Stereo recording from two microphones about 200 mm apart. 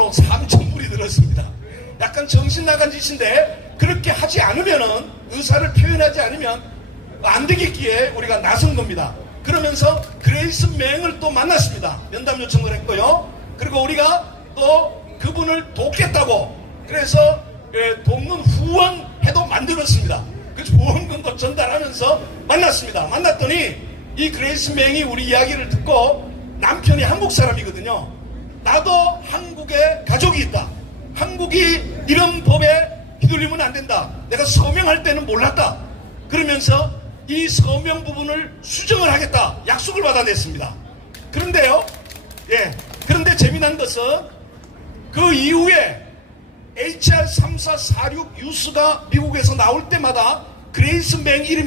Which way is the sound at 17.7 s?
40° left (ahead or behind).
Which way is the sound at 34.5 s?
40° left (ahead or behind).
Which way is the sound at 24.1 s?
40° left (ahead or behind).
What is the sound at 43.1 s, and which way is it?
Speech, 40° left (ahead or behind).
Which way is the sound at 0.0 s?
40° left (ahead or behind).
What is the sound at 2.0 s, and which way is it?
A man's voice, 40° left (ahead or behind).